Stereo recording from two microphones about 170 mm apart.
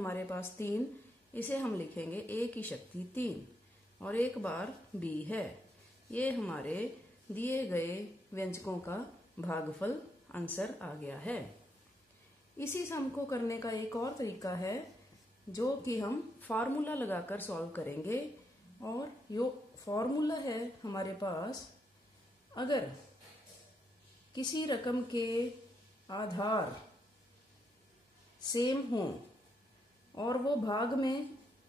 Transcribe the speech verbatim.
हमारे पास तीन, इसे हम लिखेंगे ए की शक्ति तीन और एक बार बी है। ये हमारे दिए गए व्यंजकों का भागफल आंसर आ गया है। इसी सम को करने का एक और तरीका है जो कि हम फार्मूला लगाकर सॉल्व करेंगे। और यो फॉर्मूला है हमारे पास, अगर किसी रकम के आधार सेम हो और वो भाग में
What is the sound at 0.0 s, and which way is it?
Speech, 15° left (ahead or behind).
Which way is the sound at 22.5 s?
25° left (ahead or behind).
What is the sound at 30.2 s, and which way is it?
A woman's voice, 25° left (ahead or behind).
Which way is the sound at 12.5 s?
15° left (ahead or behind).